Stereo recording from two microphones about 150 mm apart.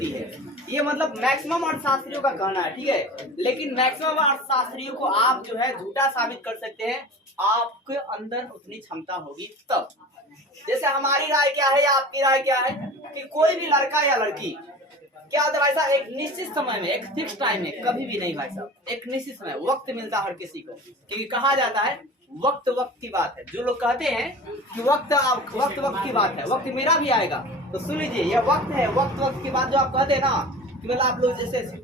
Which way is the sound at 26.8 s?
40° left (ahead or behind).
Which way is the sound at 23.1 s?
15° right (ahead or behind).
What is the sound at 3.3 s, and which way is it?
A woman's voice, 40° left (ahead or behind).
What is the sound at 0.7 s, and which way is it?
A woman's voice, 15° right (ahead or behind).